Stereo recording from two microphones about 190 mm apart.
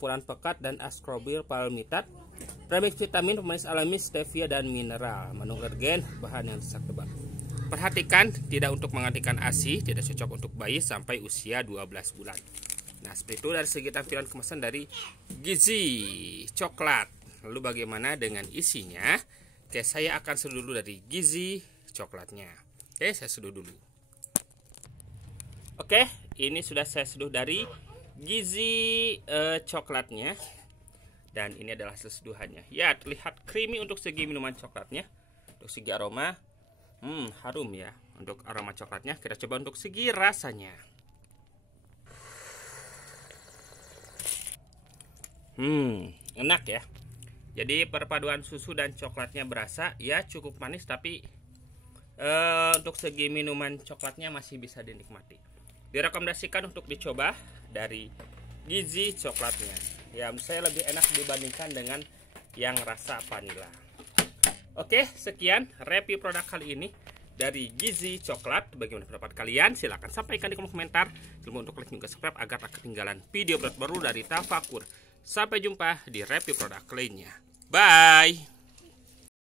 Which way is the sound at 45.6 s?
25° left (ahead or behind).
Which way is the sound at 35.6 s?
20° left (ahead or behind).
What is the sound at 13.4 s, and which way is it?
A man's voice, 15° left (ahead or behind).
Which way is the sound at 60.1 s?
15° left (ahead or behind).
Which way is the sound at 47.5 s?
Centre (ahead or behind).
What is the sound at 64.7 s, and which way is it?
Speech, 15° left (ahead or behind).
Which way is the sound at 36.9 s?
20° left (ahead or behind).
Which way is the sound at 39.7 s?
20° left (ahead or behind).